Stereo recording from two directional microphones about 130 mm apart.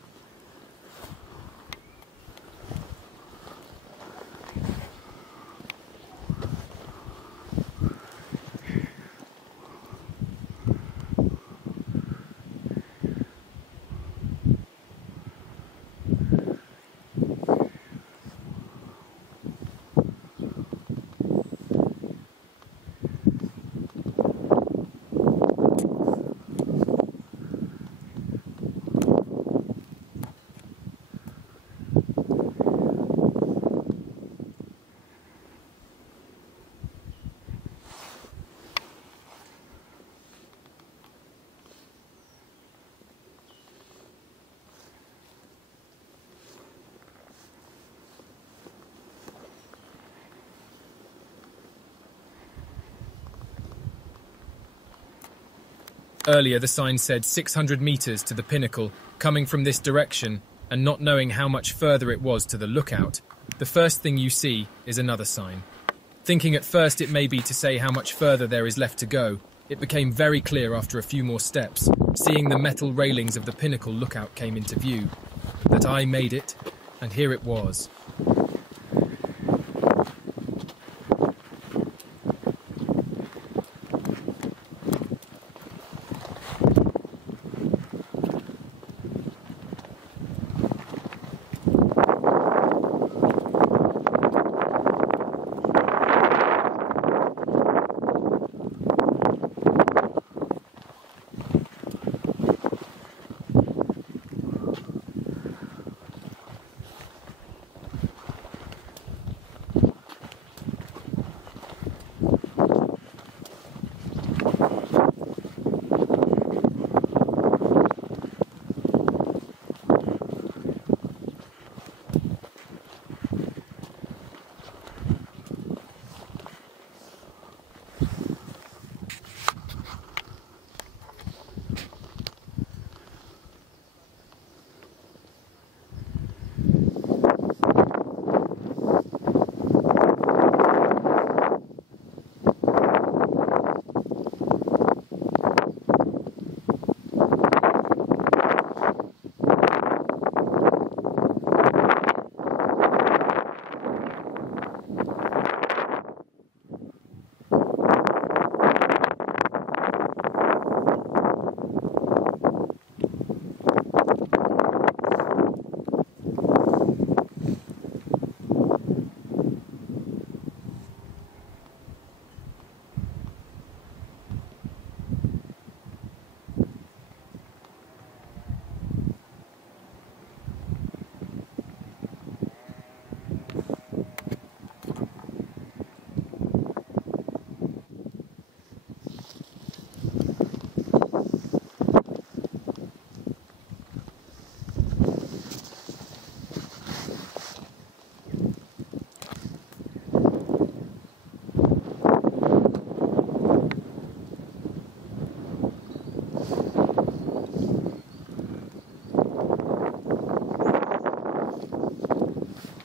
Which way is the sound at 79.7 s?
50° right (ahead or behind).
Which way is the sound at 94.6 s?
25° right (ahead or behind).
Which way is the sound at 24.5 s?
20° right (ahead or behind).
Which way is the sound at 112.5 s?
60° left (ahead or behind).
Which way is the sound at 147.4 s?
20° left (ahead or behind).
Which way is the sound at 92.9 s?
40° right (ahead or behind).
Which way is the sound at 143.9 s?
40° left (ahead or behind).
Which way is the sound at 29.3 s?
55° right (ahead or behind).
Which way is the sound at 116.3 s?
60° right (ahead or behind).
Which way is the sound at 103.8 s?
30° right (ahead or behind).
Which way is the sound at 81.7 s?
65° right (ahead or behind).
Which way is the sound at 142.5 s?
30° left (ahead or behind).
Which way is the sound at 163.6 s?
20° left (ahead or behind).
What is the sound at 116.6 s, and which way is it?
Wind noise, 45° right (ahead or behind).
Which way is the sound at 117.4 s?
35° right (ahead or behind).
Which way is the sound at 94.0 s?
25° right (ahead or behind).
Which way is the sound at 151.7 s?
20° left (ahead or behind).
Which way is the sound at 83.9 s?
40° right (ahead or behind).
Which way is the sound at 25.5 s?
45° right (ahead or behind).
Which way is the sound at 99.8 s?
20° right (ahead or behind).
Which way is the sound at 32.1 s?
65° right (ahead or behind).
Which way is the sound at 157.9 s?
15° left (ahead or behind).